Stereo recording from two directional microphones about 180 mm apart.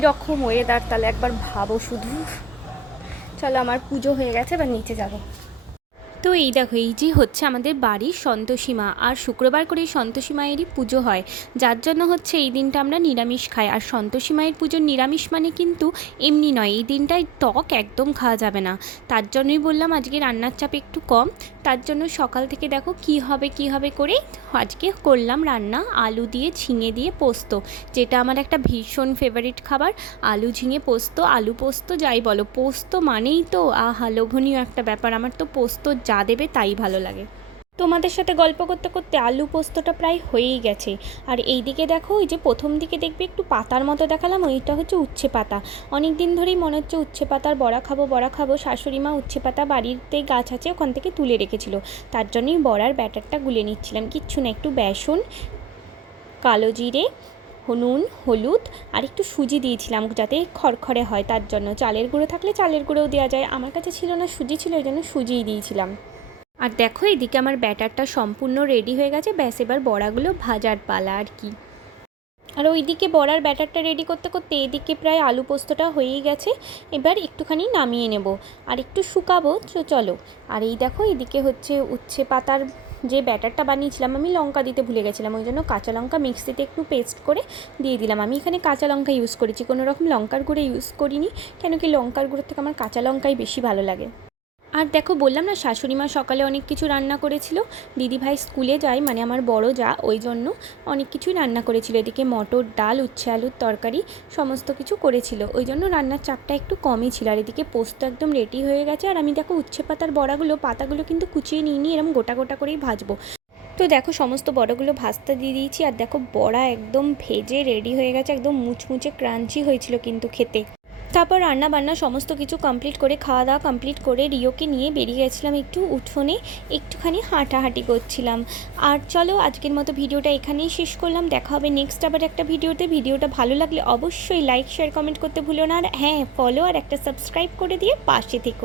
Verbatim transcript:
যখন ওয়েদার তাহলে একবার ভাবো শুধু। চলো আমার পুজো হয়ে গেছে, এবার নিচে যাবো। তো এই দেখো, এই যে হচ্ছে আমাদের বাড়ির সন্তোষী মা, আর শুক্রবার করে সন্তোষী মায়েরই পুজো হয়, যার জন্য হচ্ছে এই দিনটা আমরা নিরামিষ খাই। আর সন্তোষী মায়ের পুজোর নিরামিষ মানে কিন্তু এমনি নয়, এই দিনটায় টক একদম খাওয়া যাবে না। তার জন্যই বললাম আজকে রান্নার চাপ একটু কম, তার জন্য সকাল থেকে দেখো কি হবে কি হবে করে আজকে করলাম রান্না। আলু দিয়ে ঝিঙে দিয়ে পোস্ত, যেটা আমার একটা ভীষণ ফেভারিট খাবার। আলু ঝিঙে পোস্ত, আলু পোস্ত যাই বলো, পোস্ত মানেই তো আহা লোভনীয় একটা ব্যাপার। আমার তো পোস্ত যা দেবে তাই ভালো লাগে। তোমাদের সাথে গল্প করতে করতে আলু পোস্তটা প্রায় হয়েই গেছে। আর এই দিকে দেখো, ওই যে প্রথম দিকে দেখবে একটু পাতার মতো দেখালাম, ওইটা হচ্ছে উচ্ছে পাতা। অনেক দিন ধরেই মনে হচ্ছে উচ্ছে পাতার বড়া খাবো বড়া খাবো। শাশুড়ি মা উচ্ছে পাতা বাড়িতে গাছ আছে ওখান থেকে তুলে রেখেছিল, তার জন্যই বড়ার ব্যাটারটা গুলে নিচ্ছিলাম। কিচ্ছু না, একটু বেসন, কালো জিরে, নুন, হলুদ আর একটু সুজি দিয়েছিলাম যাতে খড়খড়ে হয়, তার জন্য। চালের গুঁড়ো থাকলে চালের গুঁড়োও দেওয়া যায়, আমার কাছে ছিল না, সুজি ছিল, ওই জন্য সুজিই দিয়েছিলাম। আর দেখো এদিকে আমার ব্যাটারটা সম্পূর্ণ রেডি হয়ে গেছে, ব্যাস এবার বড়াগুলো ভাজার পালা আর কি। আর ওইদিকে বড়ার ব্যাটারটা রেডি করতে করতে এদিকে প্রায় আলু পোস্তটা হয়েই গেছে, এবার একটুখানি নামিয়ে নেব আর একটু শুকাবো চলো। আর এই দেখো এদিকে হচ্ছে উচ্ছে পাতার যে ব্যাটারটা বানিয়েছিলাম, আমি লঙ্কা দিতে ভুলে গেছিলাম, ওই জন্য কাঁচা লঙ্কা মিক্সিতে একটু পেস্ট করে দিয়ে দিলাম। আমি এখানে কাঁচা লঙ্কা ইউজ করেছি, কোনো রকম লঙ্কার গুঁড়ো ইউজ করিনি, কেন কি লঙ্কার গুঁড়োর থেকে আমার কাঁচা লঙ্কাই বেশি ভালো লাগে। আর দেখো বললাম না শাশুড়ি মা সকালে অনেক কিছু রান্না করেছিল, দিদিভাই স্কুলে যায় মানে আমার বড় যা, ওই জন্য অনেক কিছুই রান্না করেছিল। এদিকে মটর ডাল, উচ্ছে আলুর তরকারি সমস্ত কিছু করেছিল, ওই জন্য রান্নার চাপটা একটু কমই ছিল। আর এদিকে পোস্ত একদম রেডি হয়ে গেছে। আর আমি দেখো উচ্ছে পাতার বড়াগুলো পাতাগুলো কিন্তু কুচিয়ে নিয়ে নিয়ে এরকম গোটা গোটা করেই ভাজবো। তো দেখো সমস্ত বড়াগুলো ভাজতে দিয়ে দিয়েছি। আর দেখো বড়া একদম ভেজে রেডি হয়ে গেছে, একদম মুচমুচে ক্রাঞ্চি হয়েছিল কিন্তু খেতে। তারপর রান্না বান্না সমস্ত কিছু কমপ্লিট করে খাওয়া দাওয়া কমপ্লিট করে রিওকে নিয়ে বেরিয়ে গেছিলাম একটু উঠোনে, একটুখানি হাঁটাহাঁটি করছিলাম। আর চলো আজকের মতো ভিডিওটা এখানেই শেষ করলাম, দেখা হবে নেক্সট আবার একটা ভিডিওতে। ভিডিওটা ভালো লাগলে অবশ্যই লাইক শেয়ার কমেন্ট করতে ভুলো না। আর হ্যাঁ, ফলো আর একটা সাবস্ক্রাইব করে দিয়ে পাশে থেকো।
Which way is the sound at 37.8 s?
35° right (ahead or behind).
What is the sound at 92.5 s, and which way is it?
A woman's voice, 30° right (ahead or behind).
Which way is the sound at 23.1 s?
45° right (ahead or behind).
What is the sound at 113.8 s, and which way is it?
A woman's voice, 50° right (ahead or behind).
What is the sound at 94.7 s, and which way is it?
A woman's voice, 40° right (ahead or behind).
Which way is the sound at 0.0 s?
5° left (ahead or behind).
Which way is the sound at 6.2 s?
45° right (ahead or behind).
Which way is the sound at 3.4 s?
15° left (ahead or behind).